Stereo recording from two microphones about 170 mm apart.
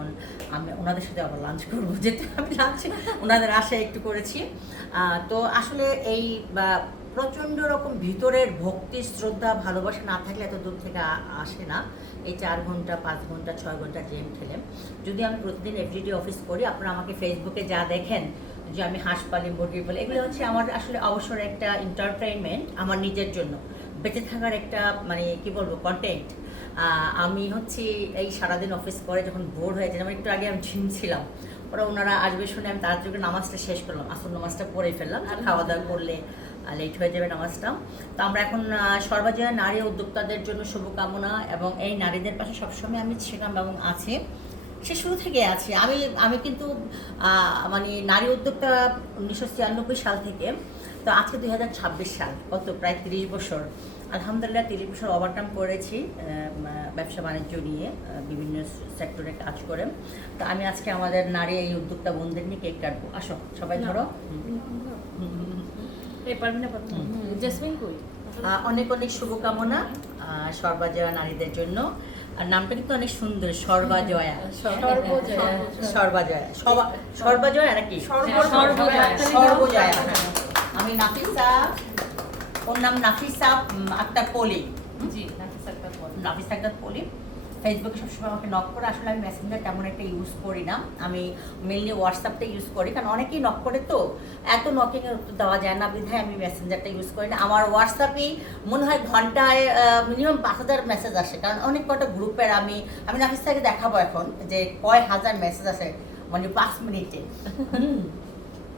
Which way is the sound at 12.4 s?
20° right (ahead or behind).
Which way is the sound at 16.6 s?
15° right (ahead or behind).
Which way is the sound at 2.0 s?
15° right (ahead or behind).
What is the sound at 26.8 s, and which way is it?
A woman's voice, 15° right (ahead or behind).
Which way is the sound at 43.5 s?
40° right (ahead or behind).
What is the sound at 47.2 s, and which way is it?
A woman's voice, 30° right (ahead or behind).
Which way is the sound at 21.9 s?
10° right (ahead or behind).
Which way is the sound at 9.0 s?
20° right (ahead or behind).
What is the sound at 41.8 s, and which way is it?
A woman's voice, 35° right (ahead or behind).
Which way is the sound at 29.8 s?
10° right (ahead or behind).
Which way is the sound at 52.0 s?
15° right (ahead or behind).